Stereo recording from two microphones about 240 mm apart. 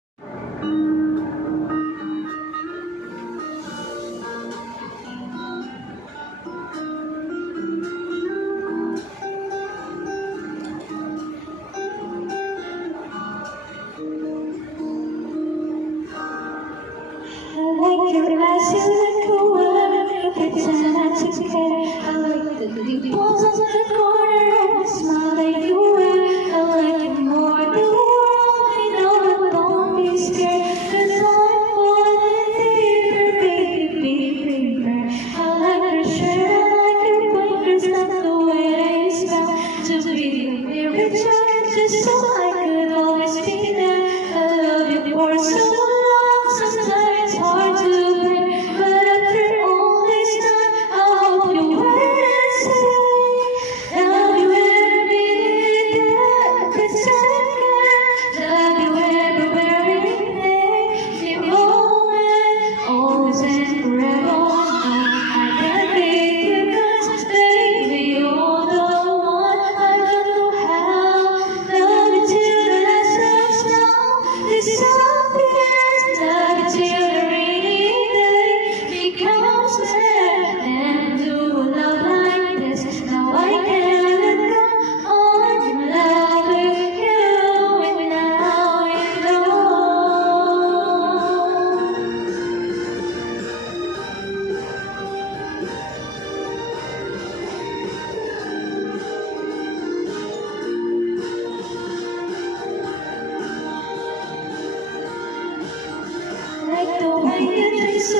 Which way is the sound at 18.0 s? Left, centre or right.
Right.